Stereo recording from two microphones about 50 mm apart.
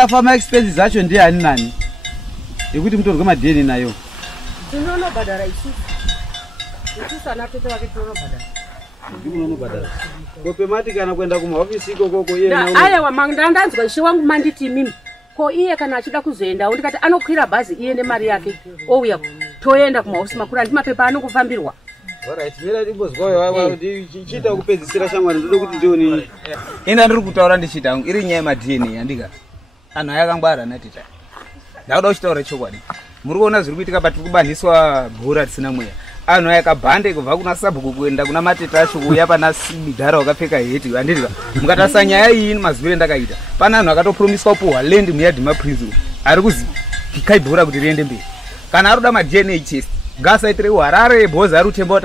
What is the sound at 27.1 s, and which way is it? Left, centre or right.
Speech, centre.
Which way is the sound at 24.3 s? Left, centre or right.
Centre.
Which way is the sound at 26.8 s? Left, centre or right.
Right.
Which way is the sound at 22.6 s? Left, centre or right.
Left.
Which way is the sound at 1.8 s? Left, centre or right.
Centre.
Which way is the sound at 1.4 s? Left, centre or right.
Centre.